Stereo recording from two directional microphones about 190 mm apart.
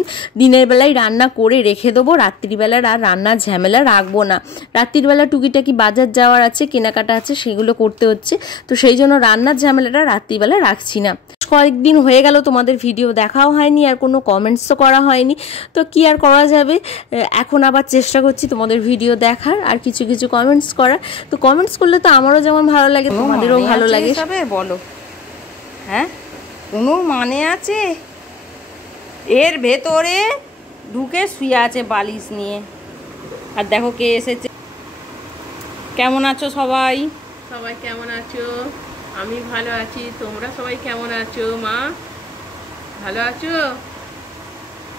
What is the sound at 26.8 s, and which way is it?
A woman's voice, 5° left (ahead or behind).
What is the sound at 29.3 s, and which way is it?
A woman's voice, 5° left (ahead or behind).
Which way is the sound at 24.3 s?
5° left (ahead or behind).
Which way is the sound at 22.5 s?
25° left (ahead or behind).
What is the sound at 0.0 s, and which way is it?
A woman's voice, 25° left (ahead or behind).